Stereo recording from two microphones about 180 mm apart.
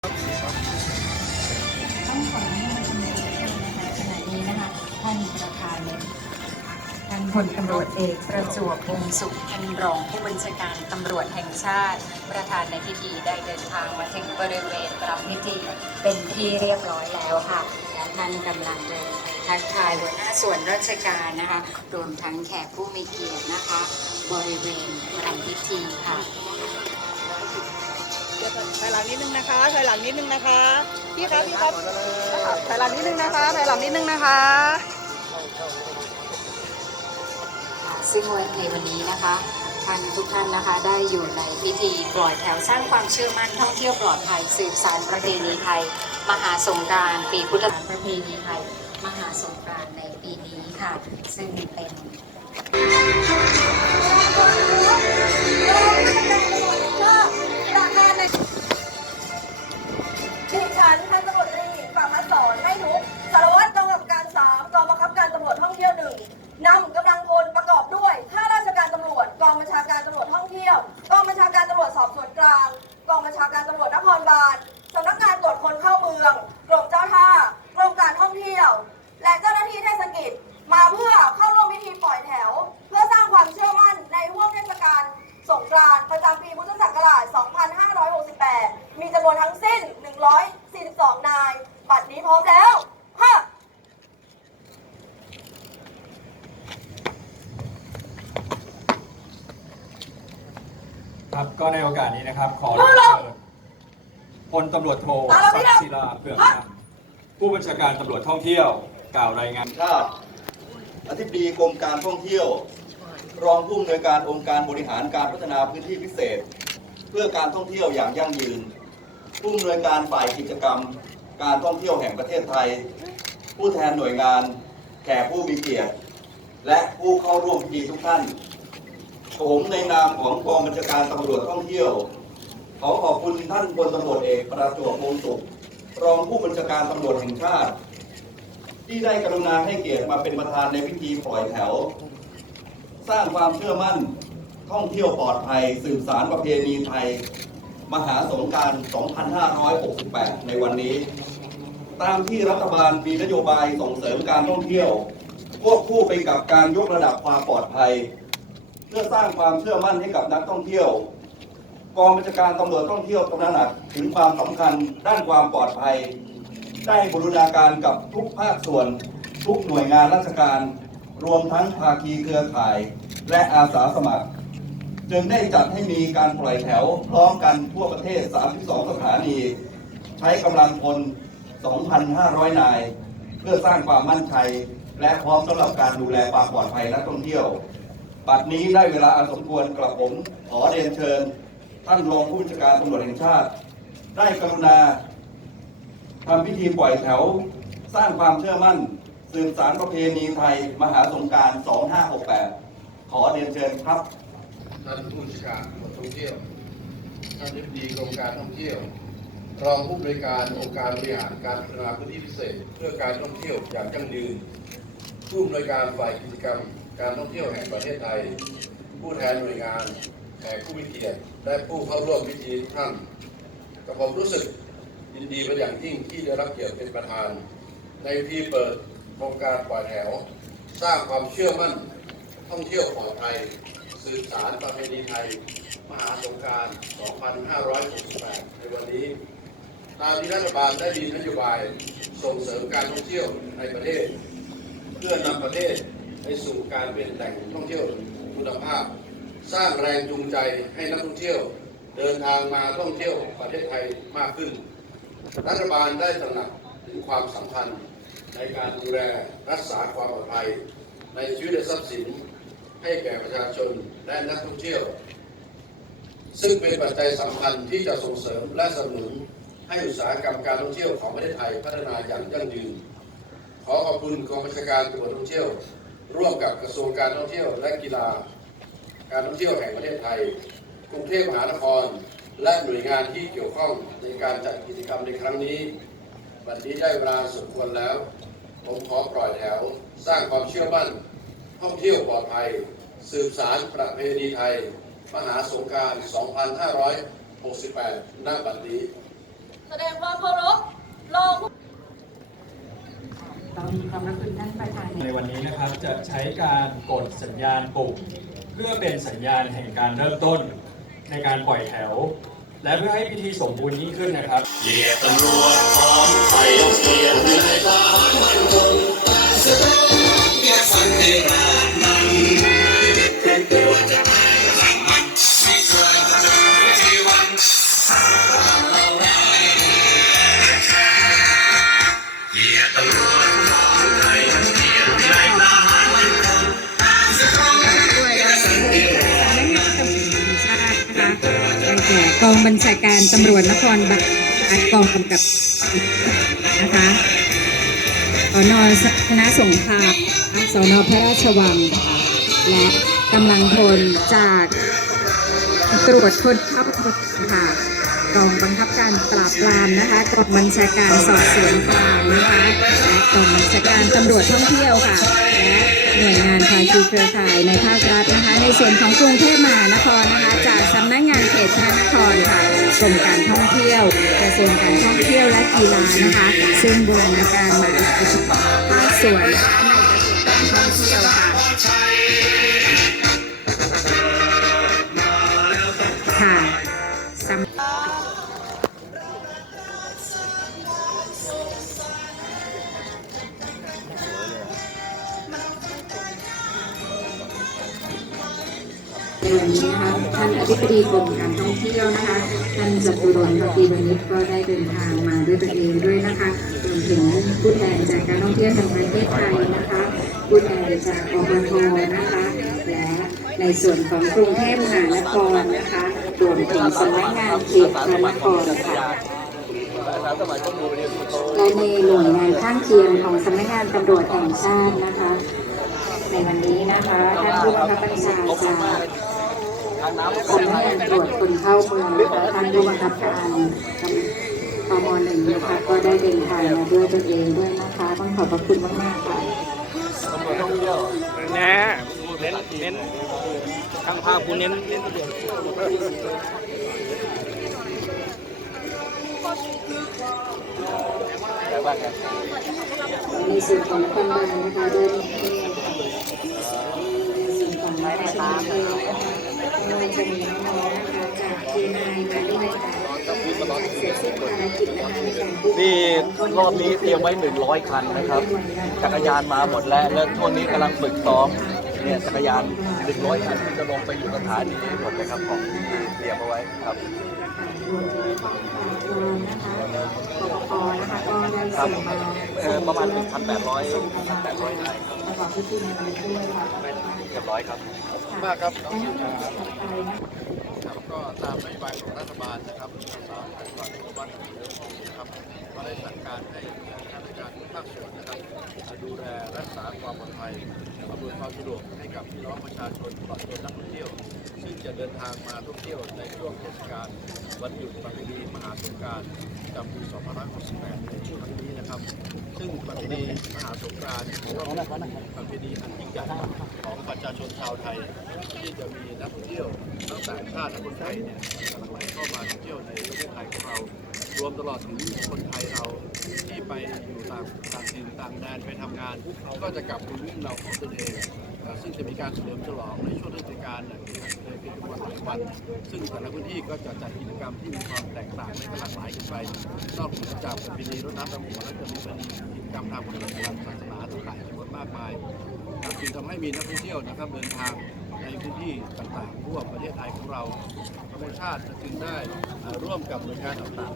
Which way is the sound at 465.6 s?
5° left (ahead or behind).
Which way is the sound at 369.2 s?
70° left (ahead or behind).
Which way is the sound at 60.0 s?
45° right (ahead or behind).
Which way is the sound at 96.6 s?
Centre (ahead or behind).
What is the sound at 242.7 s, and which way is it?
A man's voice, 45° left (ahead or behind).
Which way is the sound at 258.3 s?
55° right (ahead or behind).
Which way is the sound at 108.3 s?
35° right (ahead or behind).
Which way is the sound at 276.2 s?
60° right (ahead or behind).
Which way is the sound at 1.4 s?
50° left (ahead or behind).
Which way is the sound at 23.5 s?
20° right (ahead or behind).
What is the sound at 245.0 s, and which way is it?
A man's voice, 45° left (ahead or behind).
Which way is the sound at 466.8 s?
30° left (ahead or behind).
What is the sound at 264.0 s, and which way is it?
A man's voice, 60° right (ahead or behind).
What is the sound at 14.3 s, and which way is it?
Speech, 5° right (ahead or behind).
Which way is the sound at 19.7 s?
40° right (ahead or behind).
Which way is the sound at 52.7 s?
70° right (ahead or behind).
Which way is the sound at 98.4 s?
Centre (ahead or behind).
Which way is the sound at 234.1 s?
50° left (ahead or behind).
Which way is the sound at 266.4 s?
55° right (ahead or behind).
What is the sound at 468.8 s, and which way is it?
A man's voice, 15° left (ahead or behind).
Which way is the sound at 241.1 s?
60° right (ahead or behind).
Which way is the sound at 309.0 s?
50° left (ahead or behind).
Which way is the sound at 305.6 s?
50° left (ahead or behind).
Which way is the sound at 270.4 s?
55° right (ahead or behind).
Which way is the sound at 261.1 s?
60° right (ahead or behind).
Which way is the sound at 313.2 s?
50° left (ahead or behind).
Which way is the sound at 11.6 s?
Centre (ahead or behind).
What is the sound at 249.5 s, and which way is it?
A man's voice, 60° right (ahead or behind).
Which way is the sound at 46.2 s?
Centre (ahead or behind).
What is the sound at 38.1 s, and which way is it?
Speech, 25° right (ahead or behind).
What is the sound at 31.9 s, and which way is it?
Music, 20° right (ahead or behind).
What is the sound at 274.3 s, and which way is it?
A man's voice, 55° right (ahead or behind).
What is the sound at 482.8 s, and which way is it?
Speech, 35° left (ahead or behind).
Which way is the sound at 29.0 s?
45° left (ahead or behind).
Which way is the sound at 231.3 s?
60° right (ahead or behind).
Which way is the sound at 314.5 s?
45° left (ahead or behind).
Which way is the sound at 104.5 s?
65° right (ahead or behind).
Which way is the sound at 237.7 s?
45° left (ahead or behind).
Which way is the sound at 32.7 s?
10° left (ahead or behind).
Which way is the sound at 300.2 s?
25° left (ahead or behind).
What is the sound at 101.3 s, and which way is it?
Speech, 55° right (ahead or behind).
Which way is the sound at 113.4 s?
5° right (ahead or behind).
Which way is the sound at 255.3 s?
55° right (ahead or behind).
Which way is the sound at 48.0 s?
30° right (ahead or behind).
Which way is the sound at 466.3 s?
15° left (ahead or behind).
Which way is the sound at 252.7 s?
55° right (ahead or behind).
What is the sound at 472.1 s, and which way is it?
A man's voice, 15° left (ahead or behind).